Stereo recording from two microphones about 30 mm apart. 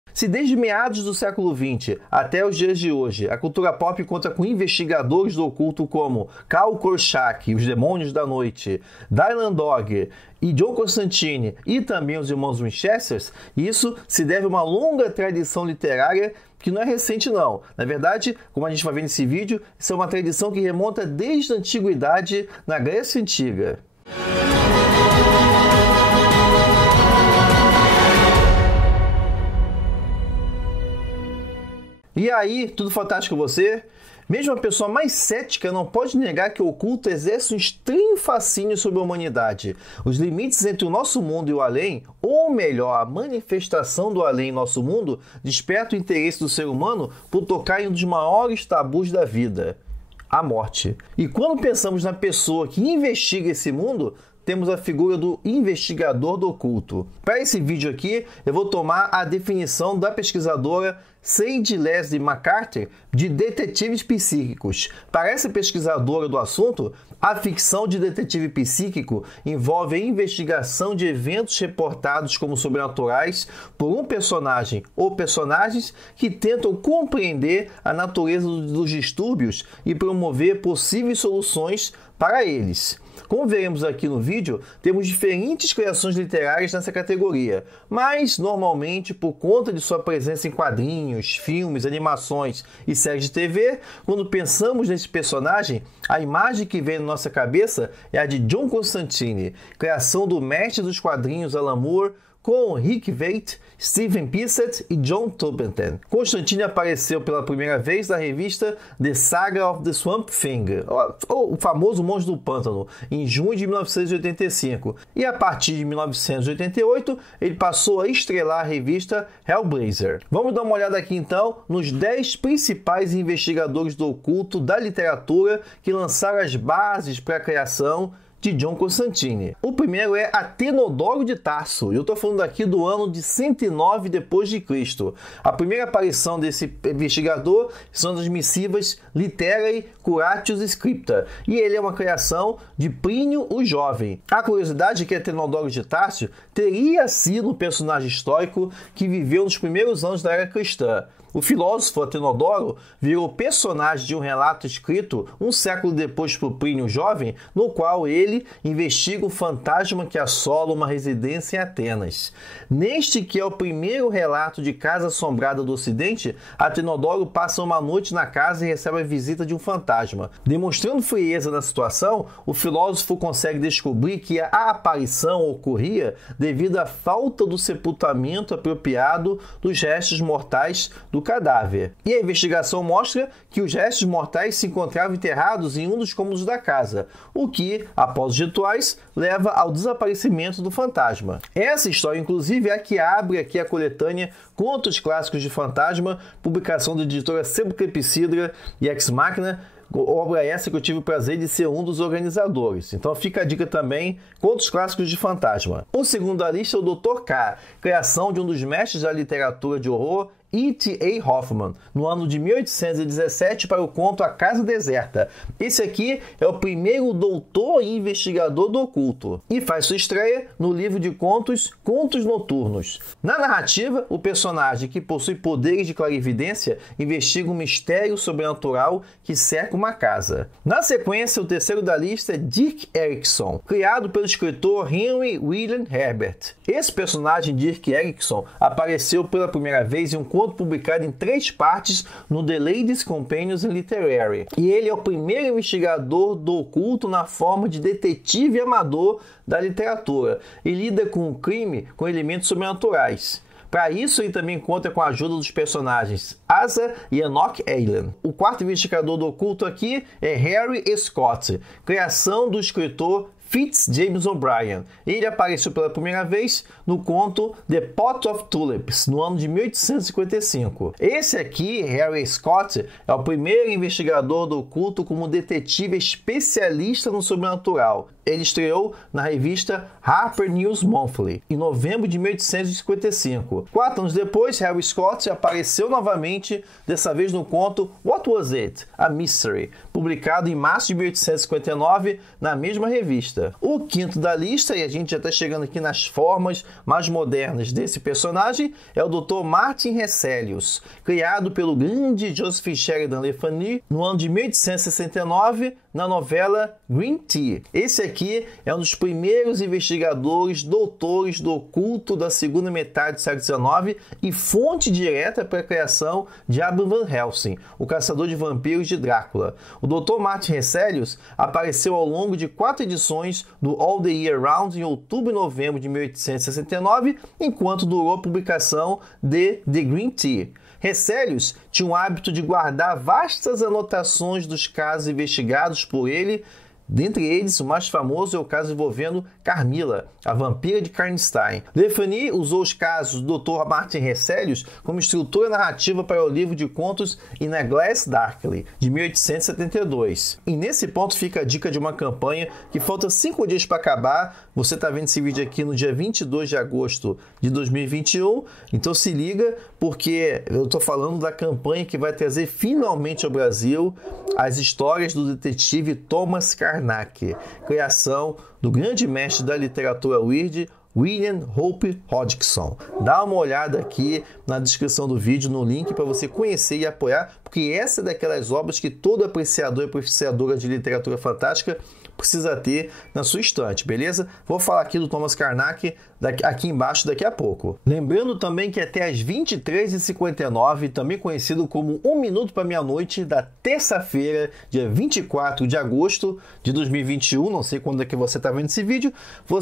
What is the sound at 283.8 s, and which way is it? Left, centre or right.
A man's voice, right.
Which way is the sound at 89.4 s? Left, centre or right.
Right.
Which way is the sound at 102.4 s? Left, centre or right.
Centre.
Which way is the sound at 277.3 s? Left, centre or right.
Centre.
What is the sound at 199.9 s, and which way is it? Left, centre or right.
Speech, right.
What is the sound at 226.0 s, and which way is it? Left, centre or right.
Speech, centre.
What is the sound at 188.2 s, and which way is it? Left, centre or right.
Speech, right.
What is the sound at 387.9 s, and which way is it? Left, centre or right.
Speech, right.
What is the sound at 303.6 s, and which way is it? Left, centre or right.
Speech, right.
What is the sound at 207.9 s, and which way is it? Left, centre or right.
Speech, right.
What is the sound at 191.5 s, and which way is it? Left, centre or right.
Speech, right.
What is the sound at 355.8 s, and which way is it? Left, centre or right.
Speech, right.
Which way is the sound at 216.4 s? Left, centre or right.
Right.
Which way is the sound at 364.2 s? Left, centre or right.
Right.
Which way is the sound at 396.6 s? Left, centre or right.
Right.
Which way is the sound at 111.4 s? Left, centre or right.
Centre.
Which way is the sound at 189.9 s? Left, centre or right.
Centre.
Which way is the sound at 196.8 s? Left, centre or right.
Centre.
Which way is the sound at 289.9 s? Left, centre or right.
Right.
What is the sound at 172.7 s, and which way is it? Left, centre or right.
Speech, centre.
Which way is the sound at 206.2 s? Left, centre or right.
Right.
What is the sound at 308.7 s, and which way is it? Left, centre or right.
Speech, right.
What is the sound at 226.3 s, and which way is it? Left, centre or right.
Speech, right.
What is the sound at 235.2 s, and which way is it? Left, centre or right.
Speech, right.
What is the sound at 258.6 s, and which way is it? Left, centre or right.
Speech, right.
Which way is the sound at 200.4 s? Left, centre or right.
Right.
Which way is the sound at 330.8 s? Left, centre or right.
Right.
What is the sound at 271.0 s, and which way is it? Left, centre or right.
Speech, right.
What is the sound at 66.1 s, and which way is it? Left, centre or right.
Speech, centre.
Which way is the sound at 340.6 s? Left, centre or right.
Right.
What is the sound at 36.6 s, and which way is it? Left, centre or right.
Speech, right.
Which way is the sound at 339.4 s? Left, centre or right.
Right.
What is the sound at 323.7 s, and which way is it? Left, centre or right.
Speech, right.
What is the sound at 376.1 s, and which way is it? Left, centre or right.
Speech, right.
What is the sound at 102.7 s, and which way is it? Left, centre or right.
Speech, centre.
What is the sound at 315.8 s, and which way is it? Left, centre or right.
Speech, right.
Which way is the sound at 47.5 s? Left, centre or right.
Centre.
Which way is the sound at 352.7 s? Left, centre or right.
Right.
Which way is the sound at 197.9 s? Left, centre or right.
Right.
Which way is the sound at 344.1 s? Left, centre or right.
Right.